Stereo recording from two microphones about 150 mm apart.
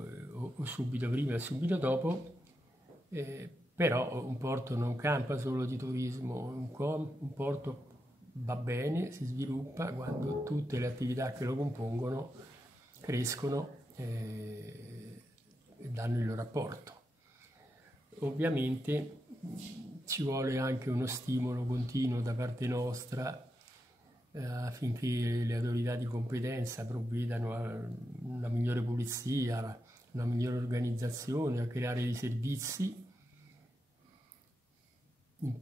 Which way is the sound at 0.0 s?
10° right (ahead or behind).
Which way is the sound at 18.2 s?
10° right (ahead or behind).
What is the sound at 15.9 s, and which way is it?
Speech, 20° right (ahead or behind).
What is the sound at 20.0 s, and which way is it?
Speech, 20° right (ahead or behind).